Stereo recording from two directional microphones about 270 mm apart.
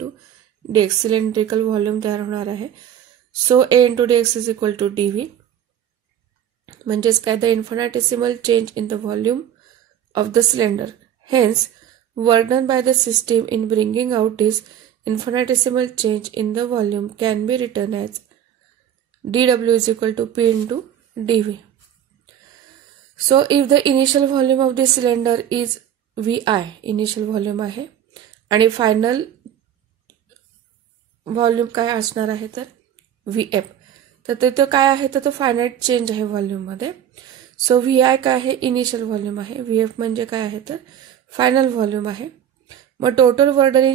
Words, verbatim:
To D x cylindrical volume तयार होणार आहे. So A into D x is equal to D V. म्हणजेच काय, the infinitesimal change in the volume of the cylinder. Hence work done by the system in bringing out this infinitesimal change in the volume can be written as dW is equal to P into dV. So if the initial volume of the cylinder is V I, initial volume आहे, आणि final volume काय असणार आहे तर V F. तर ते काय आहे तर तो फायनाइट चेंज आहे व्हॉल्यूम मध्ये. सो V I काय आहे, इनिशियल व्हॉल्यूम आहे. V F म्हणजे काय आहे तर फायनल व्हॉल्यूम आहे. मग टोटल वर्क डन इन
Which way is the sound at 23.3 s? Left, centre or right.
Centre.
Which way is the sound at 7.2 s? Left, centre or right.
Centre.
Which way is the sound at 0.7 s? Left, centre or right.
Centre.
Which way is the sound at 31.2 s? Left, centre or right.
Centre.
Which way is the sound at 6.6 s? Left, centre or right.
Centre.